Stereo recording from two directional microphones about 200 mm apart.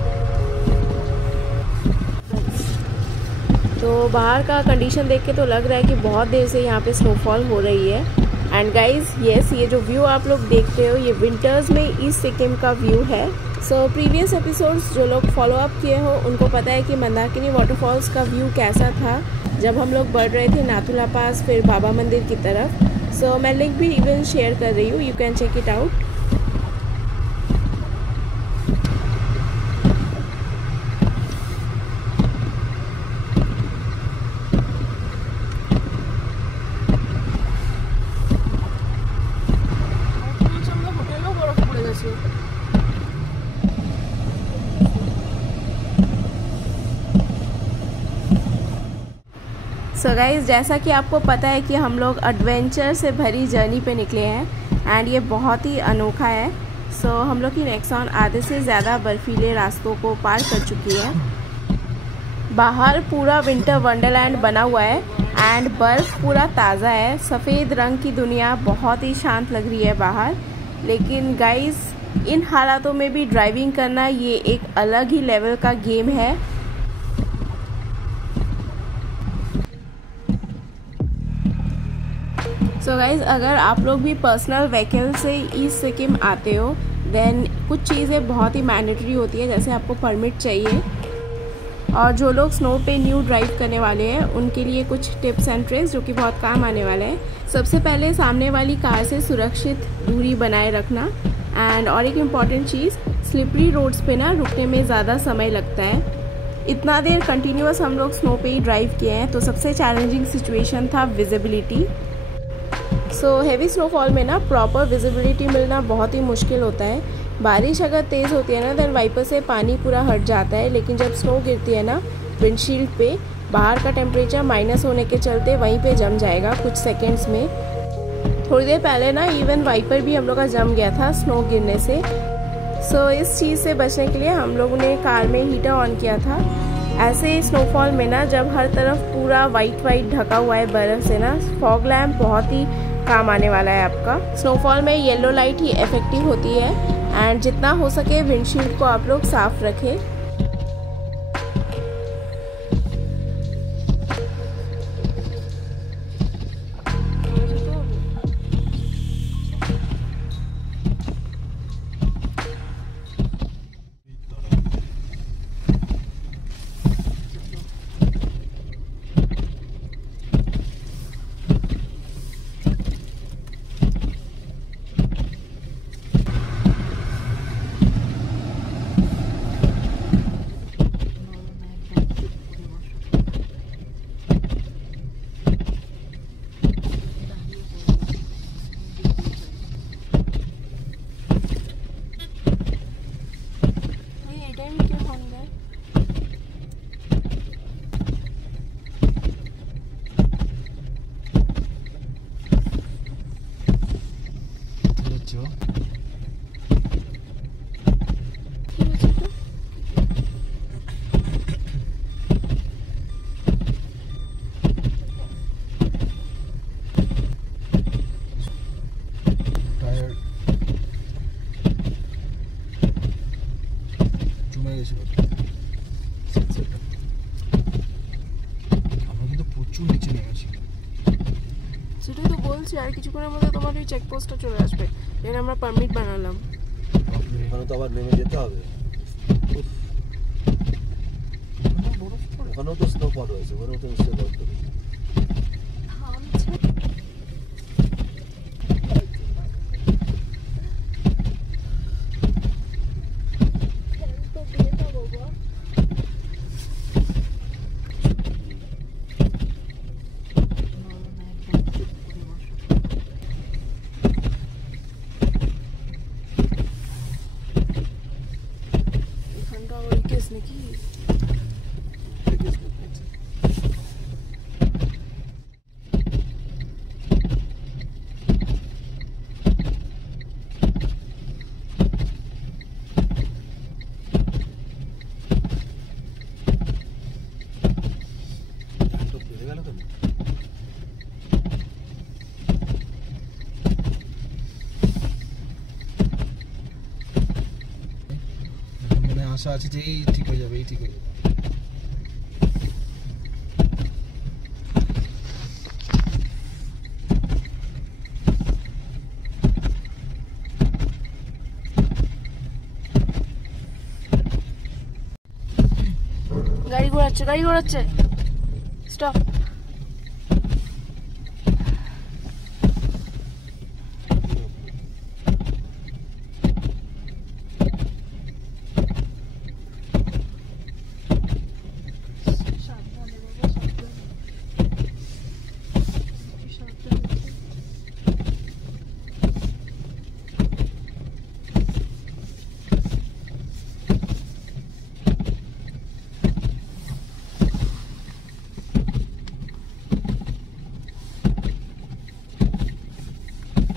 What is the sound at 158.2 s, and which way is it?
Music, centre (ahead or behind).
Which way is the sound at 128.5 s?
20° right (ahead or behind).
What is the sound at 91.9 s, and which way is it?
A woman's voice, 15° right (ahead or behind).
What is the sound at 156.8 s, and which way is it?
Music, centre (ahead or behind).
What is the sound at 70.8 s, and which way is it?
A woman's voice, 15° right (ahead or behind).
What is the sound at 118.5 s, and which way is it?
Speech, 20° right (ahead or behind).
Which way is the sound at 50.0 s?
15° right (ahead or behind).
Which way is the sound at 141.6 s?
10° right (ahead or behind).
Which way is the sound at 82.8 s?
20° right (ahead or behind).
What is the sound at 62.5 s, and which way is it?
A woman's voice, 15° right (ahead or behind).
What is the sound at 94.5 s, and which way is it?
A woman's voice, 20° right (ahead or behind).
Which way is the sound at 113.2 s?
20° right (ahead or behind).